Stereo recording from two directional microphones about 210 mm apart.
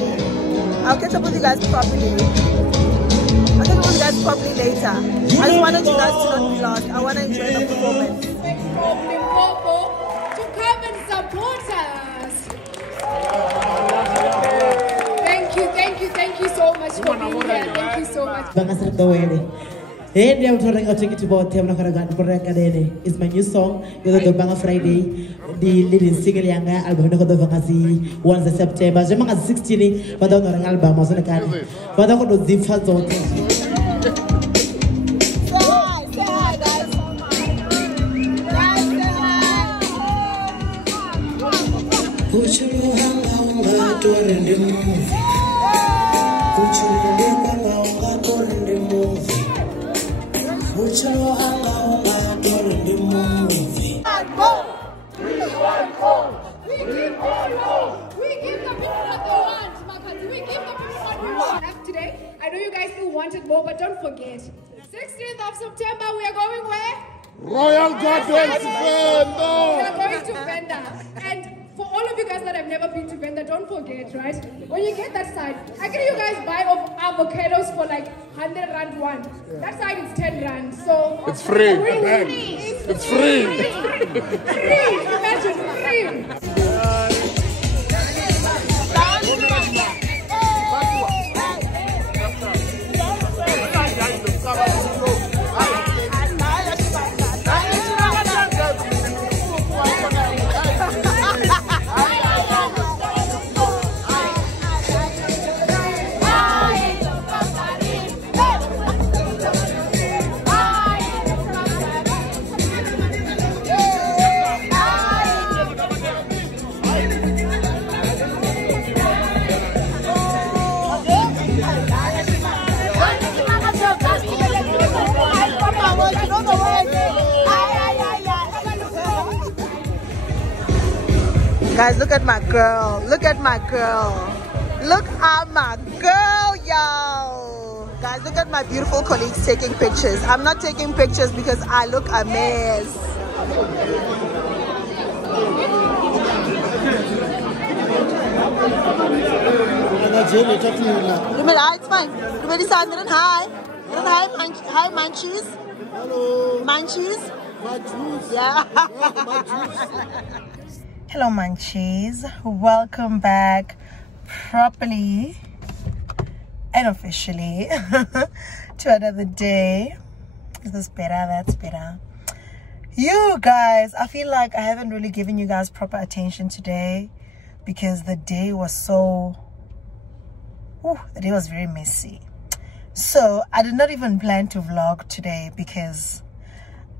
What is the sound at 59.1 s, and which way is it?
Crowd, 25° left (ahead or behind).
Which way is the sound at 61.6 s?
45° left (ahead or behind).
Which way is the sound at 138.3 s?
15° left (ahead or behind).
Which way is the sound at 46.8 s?
55° right (ahead or behind).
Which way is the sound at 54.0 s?
15° right (ahead or behind).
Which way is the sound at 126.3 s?
15° right (ahead or behind).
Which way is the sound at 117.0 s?
55° right (ahead or behind).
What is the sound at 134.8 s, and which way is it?
Child singing, 15° left (ahead or behind).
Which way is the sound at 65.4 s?
Centre (ahead or behind).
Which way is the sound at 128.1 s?
10° right (ahead or behind).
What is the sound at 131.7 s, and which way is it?
Speech, 15° left (ahead or behind).